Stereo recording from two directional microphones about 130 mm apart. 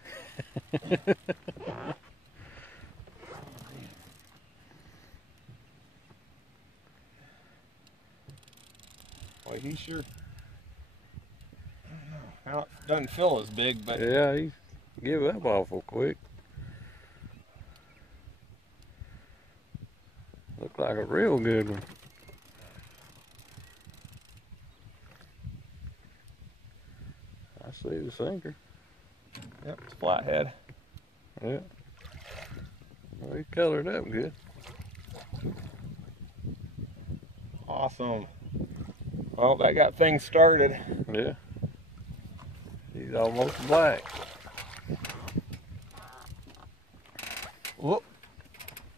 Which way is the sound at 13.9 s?
20° left (ahead or behind).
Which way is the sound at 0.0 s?
20° left (ahead or behind).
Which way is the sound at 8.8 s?
40° right (ahead or behind).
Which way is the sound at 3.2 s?
25° right (ahead or behind).